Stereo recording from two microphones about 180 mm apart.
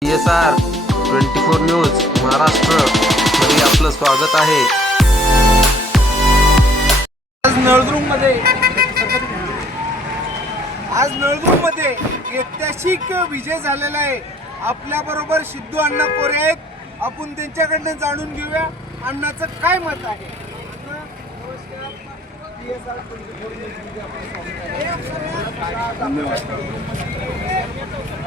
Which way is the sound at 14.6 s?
15° right (ahead or behind).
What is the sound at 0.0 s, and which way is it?
Speech, centre (ahead or behind).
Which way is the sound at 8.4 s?
60° right (ahead or behind).